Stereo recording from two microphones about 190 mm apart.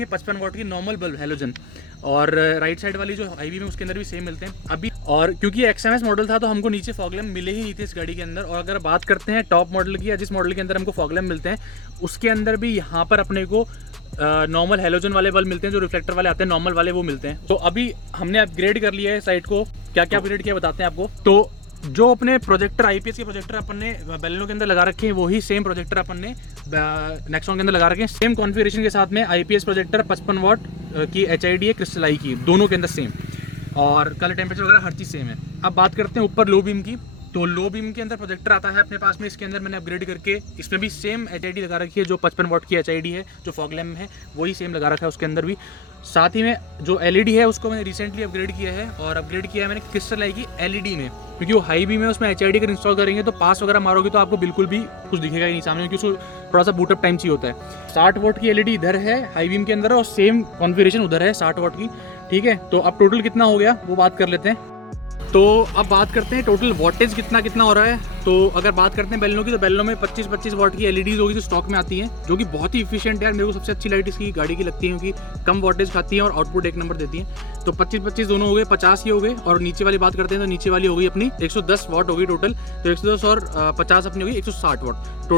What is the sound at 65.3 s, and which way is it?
Speech, 45° left (ahead or behind).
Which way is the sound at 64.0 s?
55° left (ahead or behind).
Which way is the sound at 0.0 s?
50° left (ahead or behind).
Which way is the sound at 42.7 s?
50° left (ahead or behind).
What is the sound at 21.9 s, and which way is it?
Speech, 50° left (ahead or behind).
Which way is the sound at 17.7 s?
40° left (ahead or behind).